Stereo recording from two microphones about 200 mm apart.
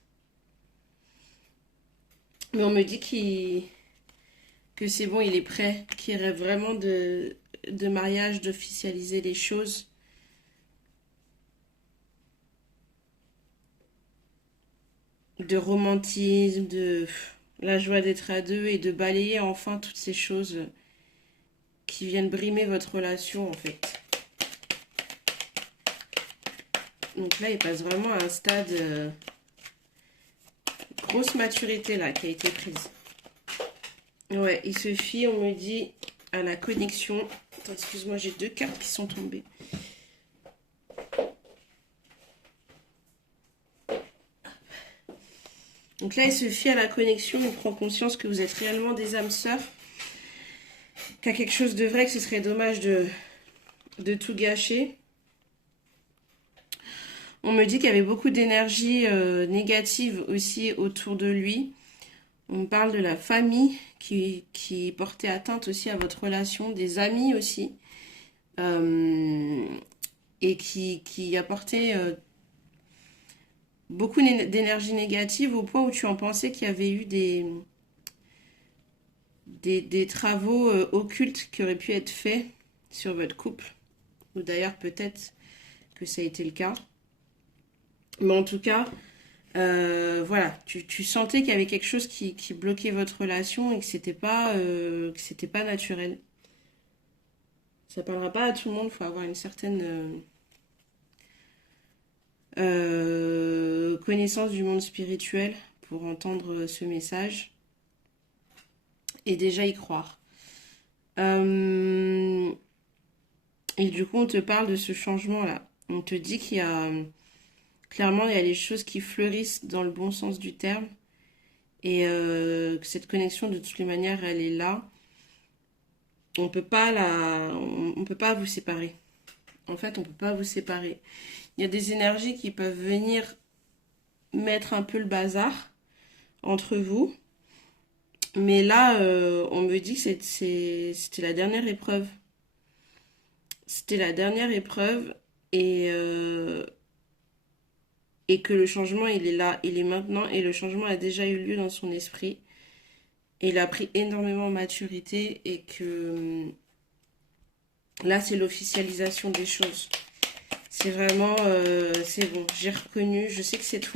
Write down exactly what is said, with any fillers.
Mais on me dit qu'il... que c'est bon, il est prêt, qu'il rêve vraiment de, de mariage, d'officialiser les choses. De romantisme, de la joie d'être à deux et de balayer enfin toutes ces choses qui viennent brimer votre relation en fait. Donc là, il passe vraiment à un stade... Euh, grosse maturité là qui a été prise. Ouais, il se fie, on me dit, à la connexion. Attends, excuse-moi, j'ai deux cartes qui sont tombées. Donc là, il se fie à la connexion, il prend conscience que vous êtes réellement des âmes sœurs, qu'il y a quelque chose de vrai, que ce serait dommage de, de tout gâcher. On me dit qu'il y avait beaucoup d'énergie euh, négative aussi autour de lui. On me parle de la famille qui, qui portait atteinte aussi à votre relation, des amis aussi, euh, et qui, qui apportait euh, beaucoup d'énergie négative au point où tu en pensais qu'il y avait eu des, des, des travaux euh, occultes qui auraient pu être faits sur votre couple. Ou d'ailleurs peut-être que ça a été le cas. Mais en tout cas... Euh, voilà, tu, tu sentais qu'il y avait quelque chose qui, qui bloquait votre relation et que c'était pas, euh, que c'était pas naturel. Ça parlera pas à tout le monde, il faut avoir une certaine euh, euh, connaissance du monde spirituel pour entendre ce message et déjà y croire. Euh, et du coup, on te parle de ce changement-là. On te dit qu'il y a... Clairement, il y a des choses qui fleurissent dans le bon sens du terme. Et euh, que cette connexion, de toutes les manières, elle est là. On peut pas la, on, on peut pas vous séparer. En fait, on peut pas vous séparer. Il y a des énergies qui peuvent venir mettre un peu le bazar entre vous. Mais là, euh, on me dit que c'était la dernière épreuve. C'était la dernière épreuve. Et... Euh, Et que le changement, il est là, il est maintenant. Et le changement a déjà eu lieu dans son esprit. Et il a pris énormément de maturité. Et que là, c'est l'officialisation des choses. C'est vraiment, euh, c'est bon. J'ai reconnu, je sais que c'est toi.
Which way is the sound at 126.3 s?
45° right (ahead or behind).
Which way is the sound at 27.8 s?
50° right (ahead or behind).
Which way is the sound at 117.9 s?
50° right (ahead or behind).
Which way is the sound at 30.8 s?
30° right (ahead or behind).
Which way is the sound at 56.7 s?
50° right (ahead or behind).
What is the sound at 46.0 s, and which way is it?
Speech, 40° right (ahead or behind).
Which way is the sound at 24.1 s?
30° right (ahead or behind).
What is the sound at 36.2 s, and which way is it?
Speech, 50° right (ahead or behind).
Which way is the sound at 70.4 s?
55° right (ahead or behind).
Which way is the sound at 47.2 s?
50° right (ahead or behind).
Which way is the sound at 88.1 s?
50° right (ahead or behind).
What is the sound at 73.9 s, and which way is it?
Speech, 50° right (ahead or behind).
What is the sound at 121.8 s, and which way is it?
Speech, 50° right (ahead or behind).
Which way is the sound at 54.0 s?
50° right (ahead or behind).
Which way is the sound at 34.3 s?
55° right (ahead or behind).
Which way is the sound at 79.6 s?
50° right (ahead or behind).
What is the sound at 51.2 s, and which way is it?
Speech, 45° right (ahead or behind).